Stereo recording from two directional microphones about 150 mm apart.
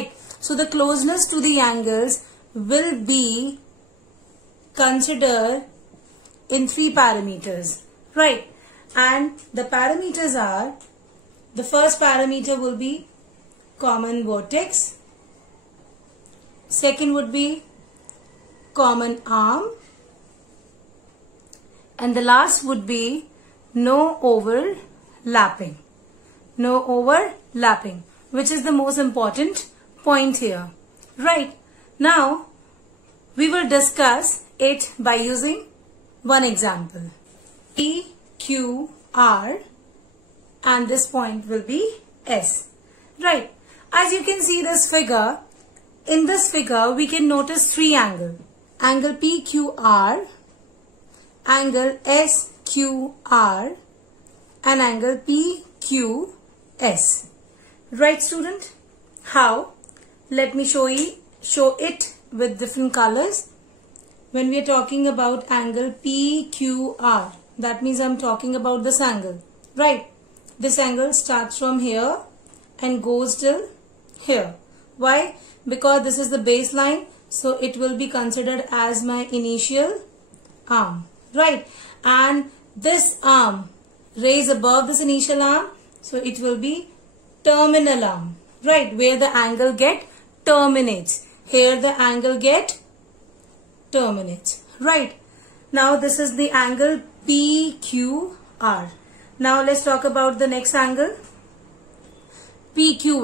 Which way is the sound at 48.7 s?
25° left (ahead or behind).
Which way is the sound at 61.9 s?
15° left (ahead or behind).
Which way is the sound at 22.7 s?
10° left (ahead or behind).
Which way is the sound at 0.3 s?
25° left (ahead or behind).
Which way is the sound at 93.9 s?
40° left (ahead or behind).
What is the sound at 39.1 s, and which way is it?
A woman's voice, 30° left (ahead or behind).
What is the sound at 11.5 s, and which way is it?
A woman's voice, 40° left (ahead or behind).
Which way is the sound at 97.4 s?
30° left (ahead or behind).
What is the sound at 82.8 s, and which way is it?
A woman's voice, 35° left (ahead or behind).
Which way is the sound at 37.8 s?
40° left (ahead or behind).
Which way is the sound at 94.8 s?
25° left (ahead or behind).